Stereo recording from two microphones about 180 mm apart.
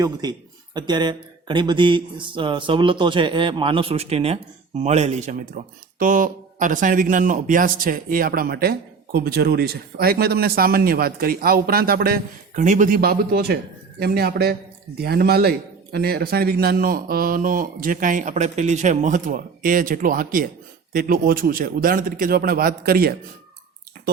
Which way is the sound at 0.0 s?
20° right (ahead or behind).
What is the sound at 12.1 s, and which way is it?
A man's voice, 45° right (ahead or behind).